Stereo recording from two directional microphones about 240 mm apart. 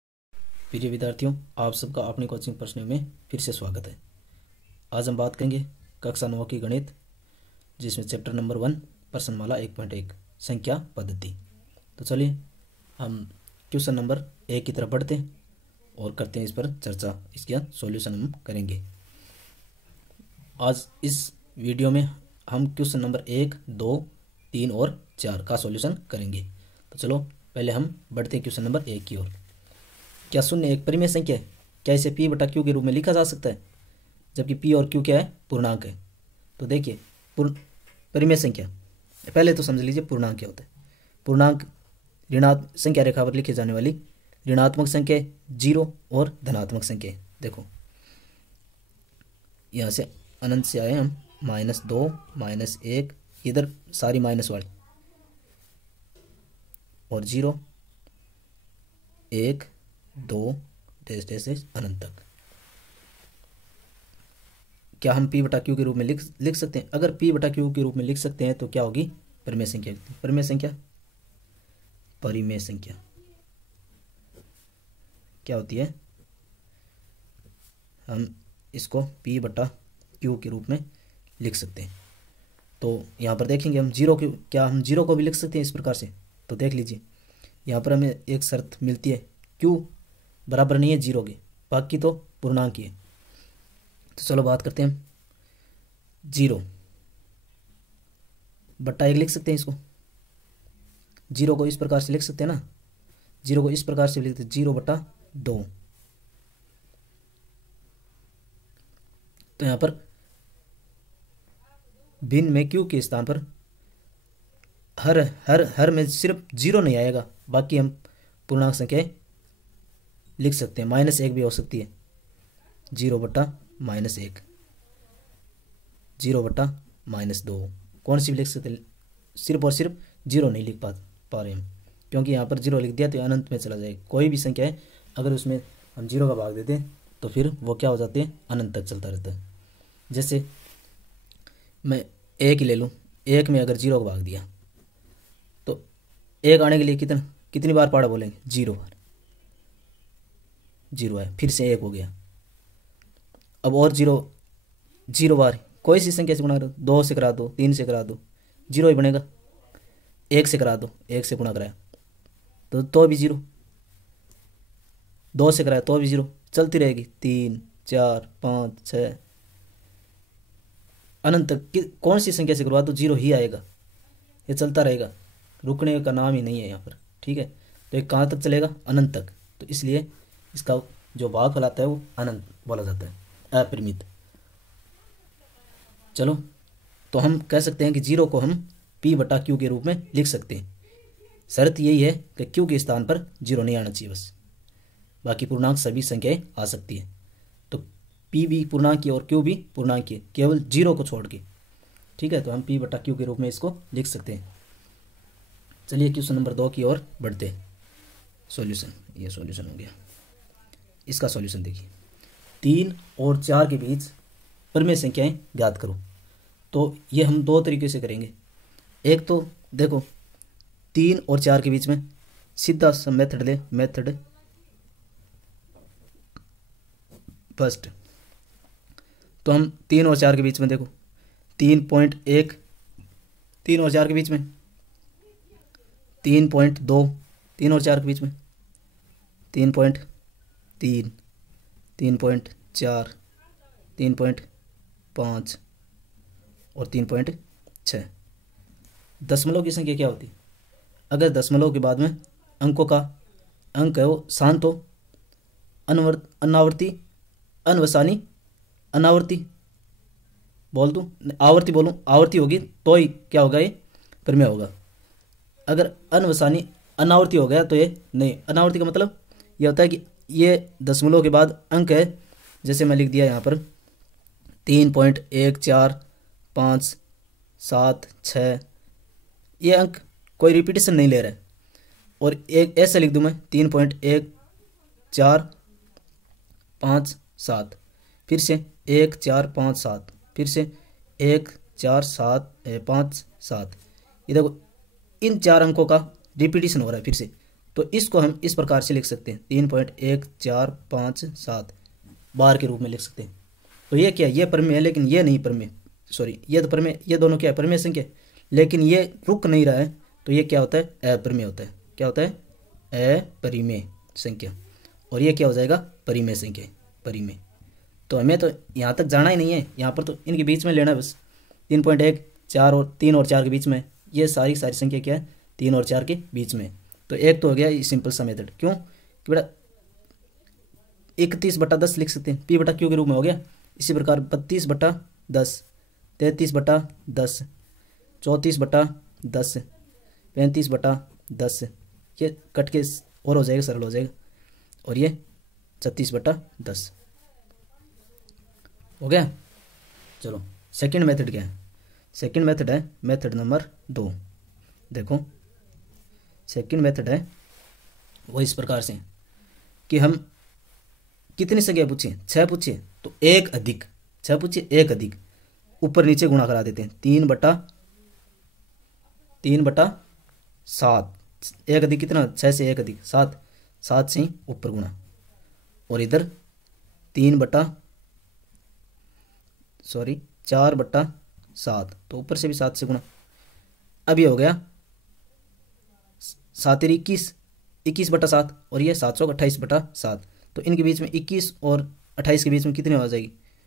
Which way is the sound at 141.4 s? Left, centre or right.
Right.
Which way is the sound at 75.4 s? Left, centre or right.
Right.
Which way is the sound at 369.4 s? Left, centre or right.
Right.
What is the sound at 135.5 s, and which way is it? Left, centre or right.
Speech, centre.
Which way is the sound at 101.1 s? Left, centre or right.
Right.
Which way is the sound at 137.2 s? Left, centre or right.
Right.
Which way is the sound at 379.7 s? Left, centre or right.
Right.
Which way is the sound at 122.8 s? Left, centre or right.
Right.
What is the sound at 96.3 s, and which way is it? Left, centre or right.
Speech, right.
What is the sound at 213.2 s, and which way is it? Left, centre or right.
Speech, centre.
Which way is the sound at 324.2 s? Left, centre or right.
Right.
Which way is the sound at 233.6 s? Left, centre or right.
Right.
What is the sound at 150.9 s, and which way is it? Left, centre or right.
Speech, right.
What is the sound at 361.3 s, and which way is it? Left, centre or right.
Speech, right.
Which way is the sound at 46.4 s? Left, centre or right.
Right.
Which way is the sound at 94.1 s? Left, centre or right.
Right.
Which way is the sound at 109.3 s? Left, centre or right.
Right.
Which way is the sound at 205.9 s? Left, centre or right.
Centre.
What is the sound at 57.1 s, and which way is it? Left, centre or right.
Speech, right.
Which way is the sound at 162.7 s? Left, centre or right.
Right.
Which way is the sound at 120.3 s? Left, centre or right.
Right.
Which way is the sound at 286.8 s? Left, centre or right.
Right.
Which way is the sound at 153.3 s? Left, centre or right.
Right.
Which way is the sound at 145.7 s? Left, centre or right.
Right.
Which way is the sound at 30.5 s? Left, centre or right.
Right.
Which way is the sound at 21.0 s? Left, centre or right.
Right.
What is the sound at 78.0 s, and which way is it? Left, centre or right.
Speech, right.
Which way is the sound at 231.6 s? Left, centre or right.
Right.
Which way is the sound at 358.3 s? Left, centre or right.
Right.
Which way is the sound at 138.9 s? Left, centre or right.
Right.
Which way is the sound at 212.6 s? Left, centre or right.
Right.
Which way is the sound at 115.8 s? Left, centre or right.
Right.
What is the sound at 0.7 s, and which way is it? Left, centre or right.
Speech, right.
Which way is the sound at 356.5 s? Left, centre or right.
Right.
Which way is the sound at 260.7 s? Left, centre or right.
Right.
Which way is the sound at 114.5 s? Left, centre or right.
Right.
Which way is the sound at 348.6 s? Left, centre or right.
Right.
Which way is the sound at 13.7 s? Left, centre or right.
Right.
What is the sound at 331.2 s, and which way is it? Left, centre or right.
Speech, right.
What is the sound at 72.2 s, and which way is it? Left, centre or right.
Speech, right.